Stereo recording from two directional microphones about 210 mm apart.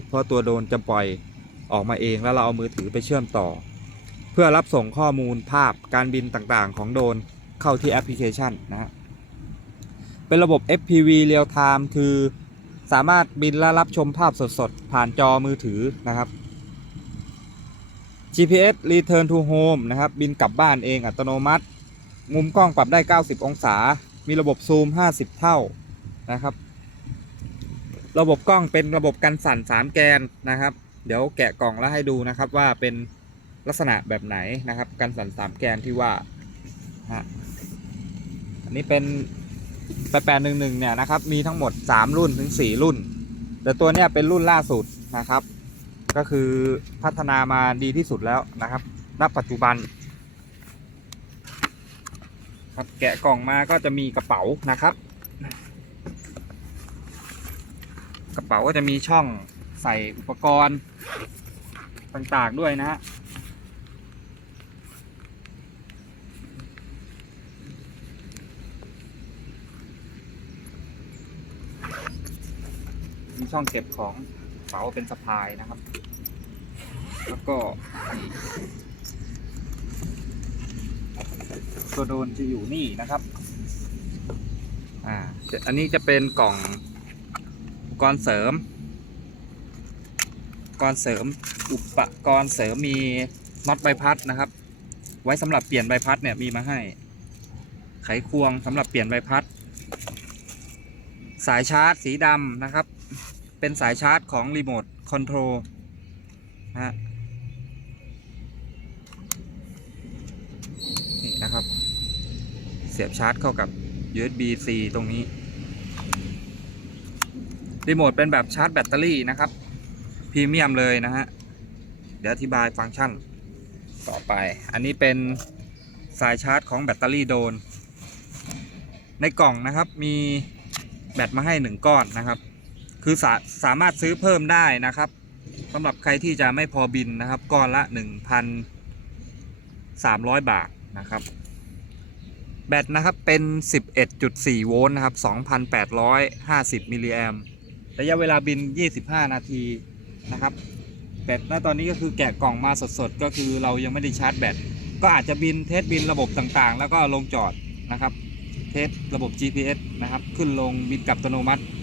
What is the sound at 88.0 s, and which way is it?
Speech, 50° right (ahead or behind).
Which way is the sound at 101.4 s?
50° right (ahead or behind).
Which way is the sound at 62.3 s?
10° right (ahead or behind).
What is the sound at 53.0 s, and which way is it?
Speech, 40° right (ahead or behind).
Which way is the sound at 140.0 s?
45° right (ahead or behind).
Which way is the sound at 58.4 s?
50° right (ahead or behind).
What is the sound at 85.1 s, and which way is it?
Speech, 45° right (ahead or behind).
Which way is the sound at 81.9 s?
5° right (ahead or behind).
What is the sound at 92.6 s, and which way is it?
Speech, 40° right (ahead or behind).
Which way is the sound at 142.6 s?
45° right (ahead or behind).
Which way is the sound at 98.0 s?
45° right (ahead or behind).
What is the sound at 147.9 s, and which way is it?
A man's voice, 40° right (ahead or behind).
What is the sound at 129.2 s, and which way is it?
A man's voice, 55° right (ahead or behind).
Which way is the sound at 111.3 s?
45° right (ahead or behind).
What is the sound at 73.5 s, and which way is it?
Speech, 20° right (ahead or behind).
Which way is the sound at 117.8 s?
55° right (ahead or behind).